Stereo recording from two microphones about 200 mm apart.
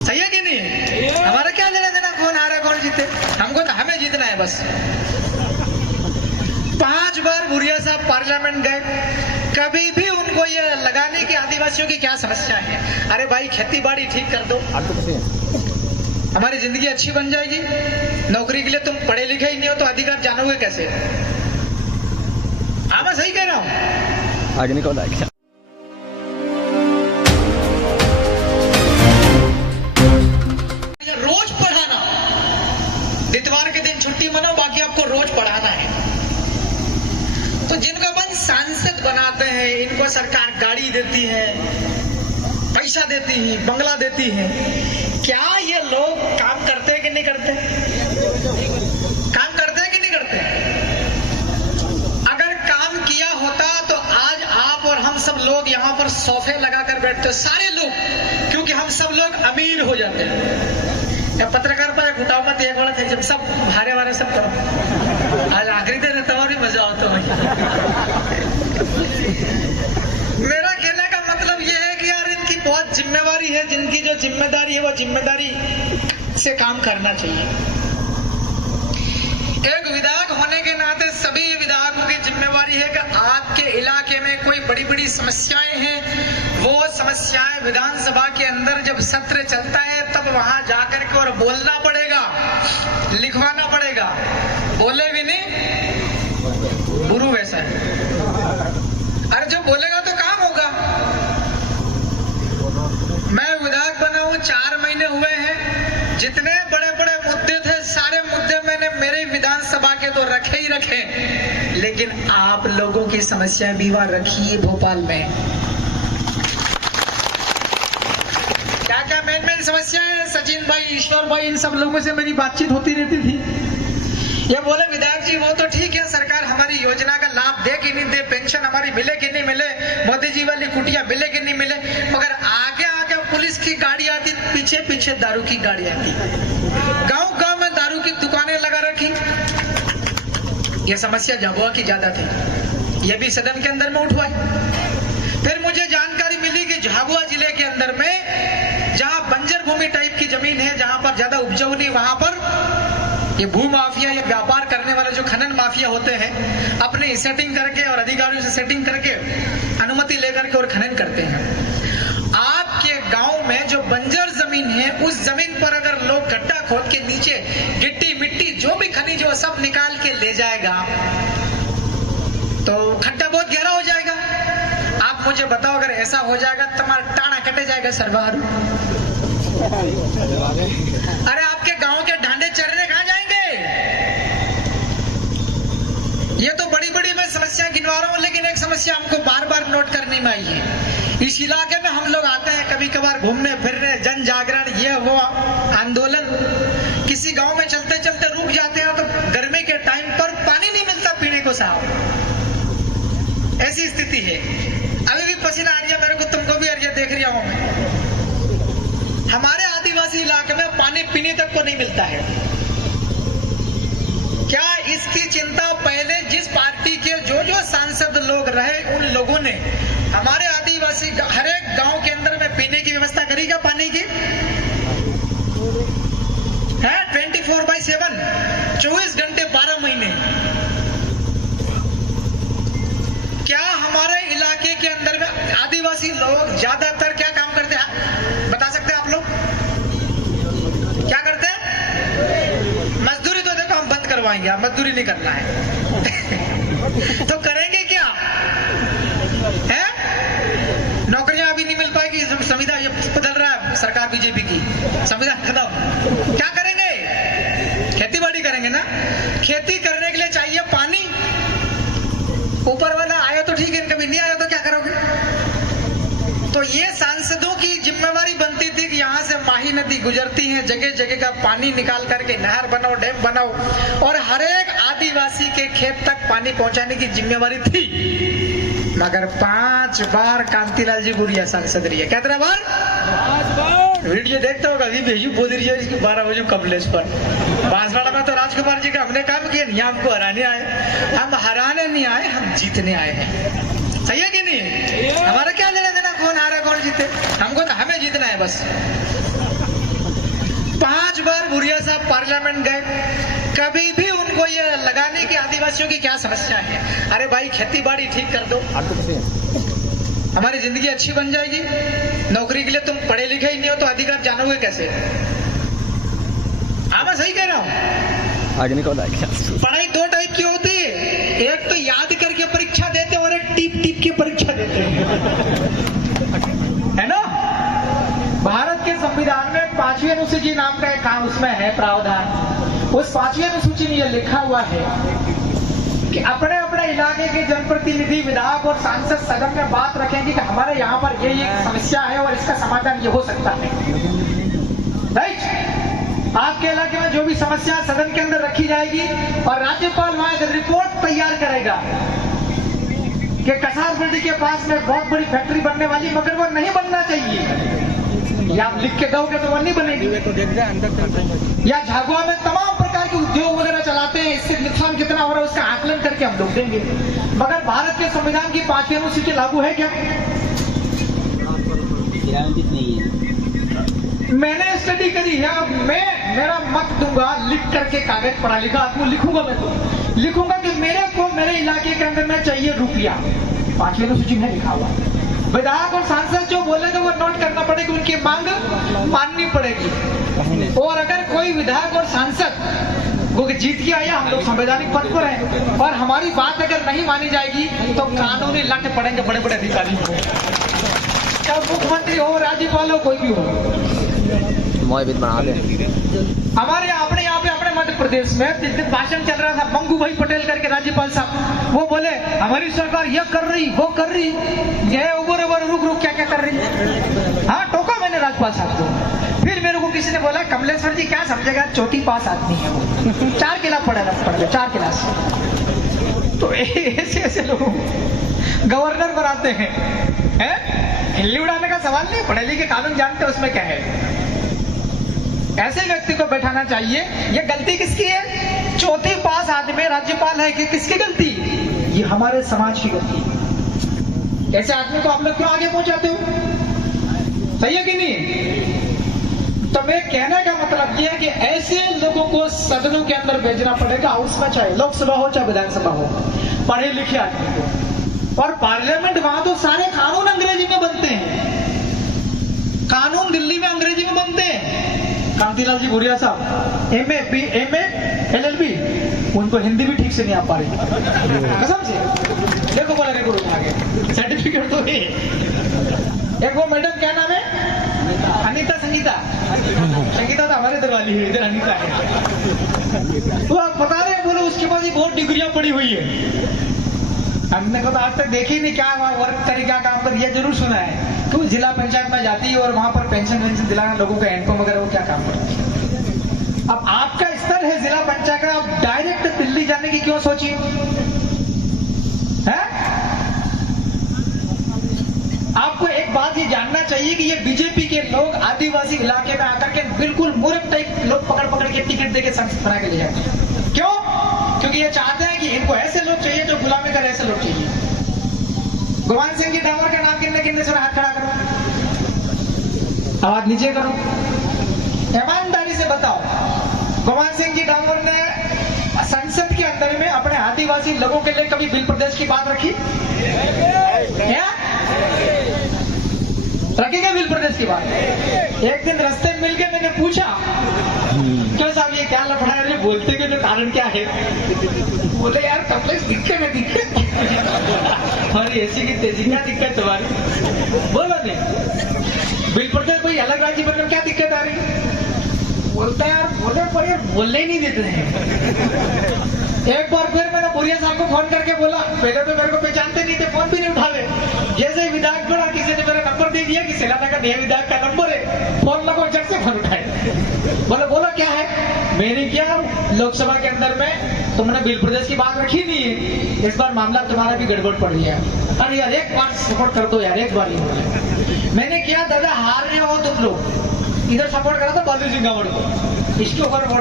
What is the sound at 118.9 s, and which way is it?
Speech, 55° right (ahead or behind).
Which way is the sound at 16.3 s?
50° right (ahead or behind).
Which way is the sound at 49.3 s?
50° right (ahead or behind).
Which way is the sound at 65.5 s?
55° right (ahead or behind).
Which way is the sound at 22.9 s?
55° right (ahead or behind).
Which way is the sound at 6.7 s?
55° right (ahead or behind).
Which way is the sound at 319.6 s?
45° right (ahead or behind).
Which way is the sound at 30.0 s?
Centre (ahead or behind).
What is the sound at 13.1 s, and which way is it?
A man's voice, 55° right (ahead or behind).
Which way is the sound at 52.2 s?
50° right (ahead or behind).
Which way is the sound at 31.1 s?
50° right (ahead or behind).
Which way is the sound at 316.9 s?
55° right (ahead or behind).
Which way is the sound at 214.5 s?
45° right (ahead or behind).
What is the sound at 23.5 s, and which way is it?
Vehicle, 55° right (ahead or behind).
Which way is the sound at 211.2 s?
45° right (ahead or behind).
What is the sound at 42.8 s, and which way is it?
A man's voice, 50° right (ahead or behind).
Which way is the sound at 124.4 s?
35° right (ahead or behind).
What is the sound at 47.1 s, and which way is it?
A man's voice, 40° right (ahead or behind).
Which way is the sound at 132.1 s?
55° right (ahead or behind).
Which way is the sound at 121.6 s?
5° right (ahead or behind).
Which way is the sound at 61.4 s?
50° right (ahead or behind).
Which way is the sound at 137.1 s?
50° right (ahead or behind).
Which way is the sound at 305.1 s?
55° right (ahead or behind).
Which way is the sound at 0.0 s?
50° right (ahead or behind).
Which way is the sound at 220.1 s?
50° right (ahead or behind).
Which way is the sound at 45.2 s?
40° right (ahead or behind).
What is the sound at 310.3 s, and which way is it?
A man's voice, 50° right (ahead or behind).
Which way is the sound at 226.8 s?
55° right (ahead or behind).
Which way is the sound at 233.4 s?
50° right (ahead or behind).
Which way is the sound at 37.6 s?
50° right (ahead or behind).